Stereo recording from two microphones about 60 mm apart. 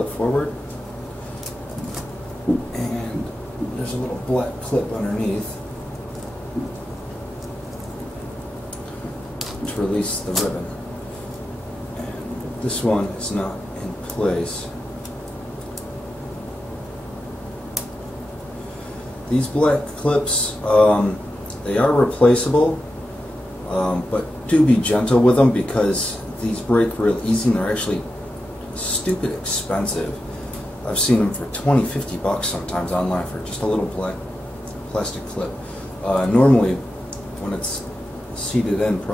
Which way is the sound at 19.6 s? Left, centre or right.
Centre.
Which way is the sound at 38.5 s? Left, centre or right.
Centre.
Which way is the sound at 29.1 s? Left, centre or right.
Centre.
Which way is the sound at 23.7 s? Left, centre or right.
Centre.